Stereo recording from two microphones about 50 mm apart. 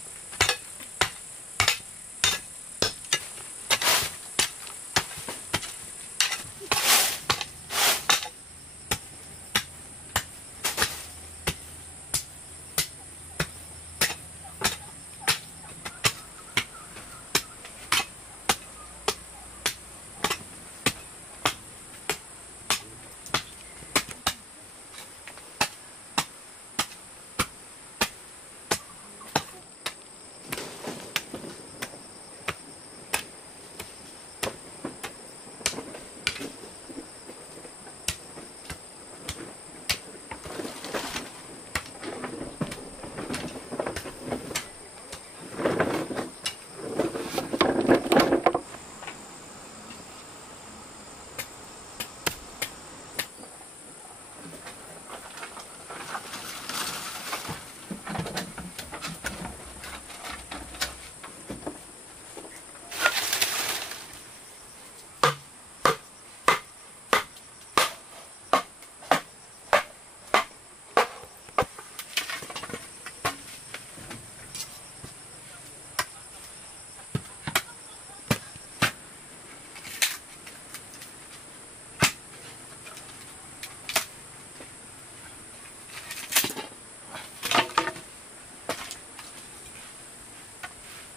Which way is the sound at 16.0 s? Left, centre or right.
Centre.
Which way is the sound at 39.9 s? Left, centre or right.
Centre.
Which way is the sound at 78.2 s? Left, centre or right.
Centre.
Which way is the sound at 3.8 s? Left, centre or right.
Centre.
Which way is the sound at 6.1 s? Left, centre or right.
Centre.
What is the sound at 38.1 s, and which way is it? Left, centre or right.
Cricket, centre.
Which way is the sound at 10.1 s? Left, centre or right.
Centre.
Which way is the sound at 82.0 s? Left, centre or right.
Centre.